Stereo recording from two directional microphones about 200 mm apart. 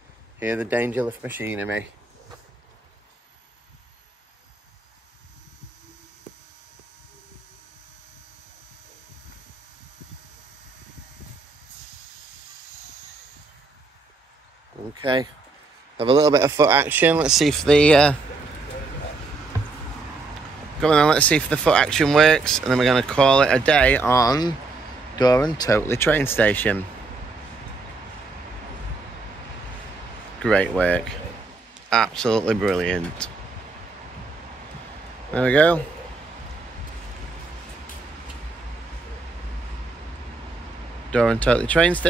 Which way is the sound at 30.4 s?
5° left (ahead or behind).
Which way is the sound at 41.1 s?
5° left (ahead or behind).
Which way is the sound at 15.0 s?
25° right (ahead or behind).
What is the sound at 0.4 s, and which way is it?
Speech, 10° right (ahead or behind).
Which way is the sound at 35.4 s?
5° left (ahead or behind).